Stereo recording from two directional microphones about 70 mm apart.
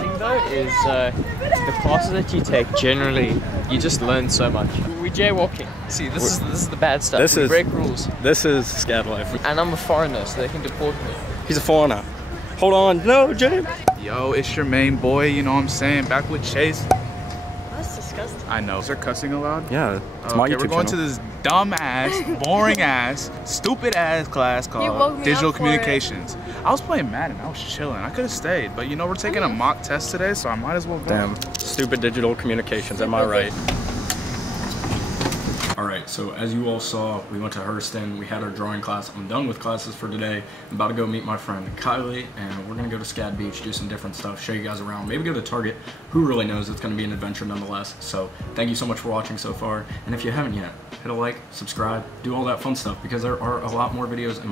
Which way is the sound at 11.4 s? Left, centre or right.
Centre.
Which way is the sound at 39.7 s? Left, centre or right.
Centre.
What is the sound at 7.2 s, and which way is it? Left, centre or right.
Speech, left.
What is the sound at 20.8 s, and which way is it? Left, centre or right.
Speech, centre.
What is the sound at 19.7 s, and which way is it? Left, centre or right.
Speech, right.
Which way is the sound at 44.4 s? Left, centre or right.
Centre.